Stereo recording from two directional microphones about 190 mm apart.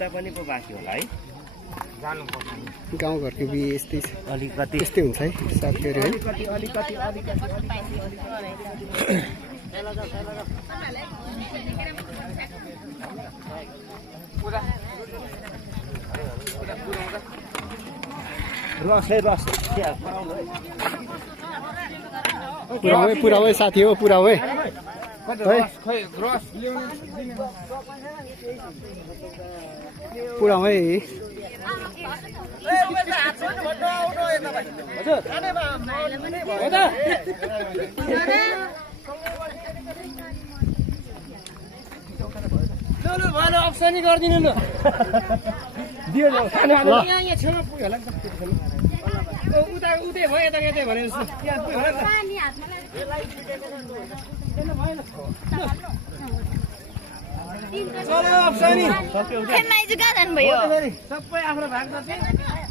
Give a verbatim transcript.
पनि पो बाँकी होला है गाउँघरको बिहे यस्तै अलिकति यस्तै हुन्छ है साथीहरु है अलिकति अलिकति अलिकति रस है रस पुरा हो पुरा हो साथी हो पुरा हो है खै रस पुरा हो है अप्सन गरिदिनु न दियो ल यहाँ छेउमा पुग्यो होला नि त उता उतै भयो यता यतै भने जस्तो यहाँ पुग्यो होला नि त चलो अप्सन सक्यो सबै आफ्नो भाग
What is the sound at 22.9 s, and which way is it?
Speech, 25° left (ahead or behind).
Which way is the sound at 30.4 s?
10° left (ahead or behind).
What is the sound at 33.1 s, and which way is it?
Speech, 10° left (ahead or behind).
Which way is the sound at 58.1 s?
45° right (ahead or behind).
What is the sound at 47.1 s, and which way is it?
Speech, 55° right (ahead or behind).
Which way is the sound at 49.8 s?
50° right (ahead or behind).